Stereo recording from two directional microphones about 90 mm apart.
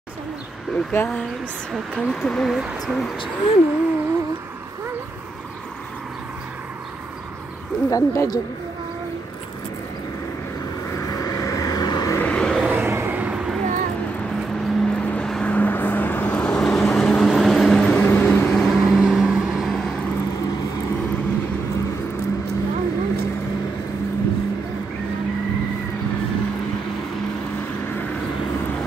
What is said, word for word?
Hello guys, welcome to my YouTube channel. Ang ganda dyan.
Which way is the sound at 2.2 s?
5° left (ahead or behind).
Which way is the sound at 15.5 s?
20° left (ahead or behind).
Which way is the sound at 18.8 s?
5° right (ahead or behind).